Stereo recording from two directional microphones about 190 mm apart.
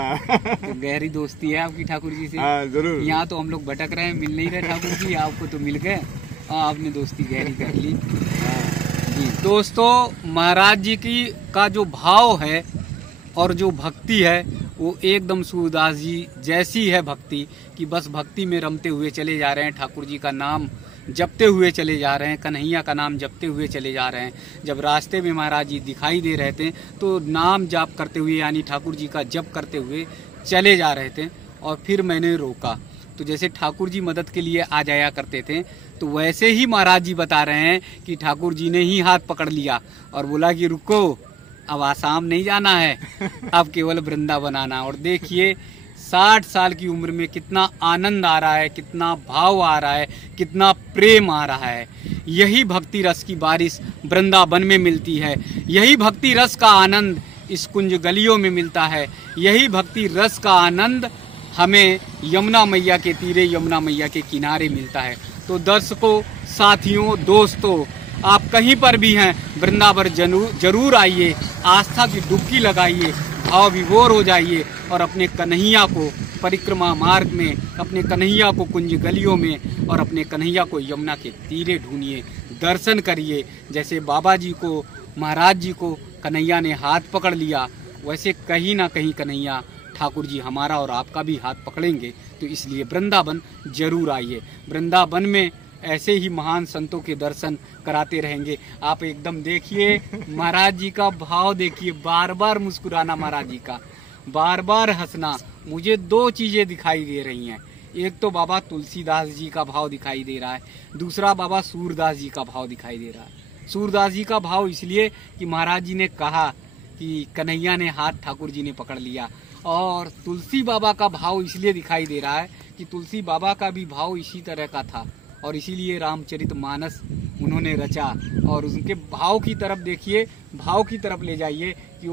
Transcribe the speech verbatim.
गहरी दोस्ती है आपकी ठाकुर जी से। जरूर। यहाँ तो हम लोग भटक रहे हैं, मिल नहीं रहे ठाकुर जी, आपको तो मिल गए और आपने दोस्ती गहरी कर ली जी। दोस्तों महाराज जी की का जो भाव है और जो भक्ति है वो एकदम सूरदास जी जैसी है भक्ति कि बस भक्ति में रमते हुए चले जा रहे हैं, ठाकुर जी का नाम जपते हुए चले जा रहे हैं, कन्हैया का नाम जपते हुए चले जा रहे हैं। जब रास्ते में महाराज जी दिखाई दे रहे थे तो नाम जाप करते हुए यानी ठाकुर जी का जप करते हुए चले जा रहे थे और फिर मैंने रोका। तो जैसे ठाकुर जी मदद के लिए आ जाया करते थे तो वैसे ही महाराज जी बता रहे हैं कि ठाकुर जी ने ही हाथ पकड़ लिया और बोला कि रुको, अब आसाम नहीं जाना है, अब केवल वृंदावन आना। और देखिए साठ साल की उम्र में कितना आनंद आ रहा है, कितना भाव आ रहा है, कितना प्रेम आ रहा है। यही भक्ति रस की बारिश वृंदावन में मिलती है, यही भक्ति रस का आनंद इस कुंज गलियों में मिलता है, यही भक्ति रस का आनंद हमें यमुना मैया के तीरे, यमुना मैया के किनारे मिलता है। तो दर्शकों, साथियों, दोस्तों, आप कहीं पर भी हैं वृंदावन जरूर आइए, आस्था की डुबकी लगाइए, भाव विभोर हो जाइए और अपने कन्हैया को परिक्रमा मार्ग में, अपने कन्हैया को कुंज गलियों में और अपने कन्हैया को यमुना के तीरे ढूंढिए, दर्शन करिए। जैसे बाबा जी को, महाराज जी को कन्हैया ने हाथ पकड़ लिया, वैसे कहीं ना कहीं कन्हैया ठाकुर जी हमारा और आपका भी हाथ पकड़ेंगे। तो इसलिए वृंदावन जरूर आइए। वृंदावन में ऐसे ही महान संतों के दर्शन कराते रहेंगे। आप एकदम देखिए महाराज जी का भाव देखिए, बार बार मुस्कुराना महाराज जी का, बार बार हंसना। मुझे दो चीजें दिखाई दे रही हैं, एक तो बाबा तुलसीदास जी का भाव दिखाई दे रहा है, दूसरा बाबा सूरदास जी का भाव दिखाई दे रहा है। सूरदास जी का भाव इसलिए कि महाराज जी ने कहा कि कन्हैया ने हाथ ठाकुर जी ने पकड़ लिया, और तुलसी बाबा का भाव इसलिए दिखाई दे रहा है कि तुलसी बाबा का भी भाव इसी तरह का था और इसीलिए रामचरितमानस उन्होंने रचा। और उनके भाव की तरफ देखिए, भाव की तरफ ले जाइए कि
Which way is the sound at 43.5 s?
5° right (ahead or behind).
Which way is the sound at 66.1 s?
5° right (ahead or behind).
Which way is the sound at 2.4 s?
15° left (ahead or behind).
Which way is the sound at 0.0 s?
10° left (ahead or behind).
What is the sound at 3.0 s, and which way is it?
Speech, centre (ahead or behind).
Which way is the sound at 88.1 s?
5° right (ahead or behind).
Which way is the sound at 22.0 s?
Centre (ahead or behind).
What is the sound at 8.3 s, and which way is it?
Lawn mower, 55° right (ahead or behind).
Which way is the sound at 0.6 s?
Centre (ahead or behind).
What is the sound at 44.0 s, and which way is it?
Speech, 5° right (ahead or behind).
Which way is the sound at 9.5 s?
Centre (ahead or behind).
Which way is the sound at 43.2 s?
20° left (ahead or behind).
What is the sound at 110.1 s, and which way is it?
Speech, 10° right (ahead or behind).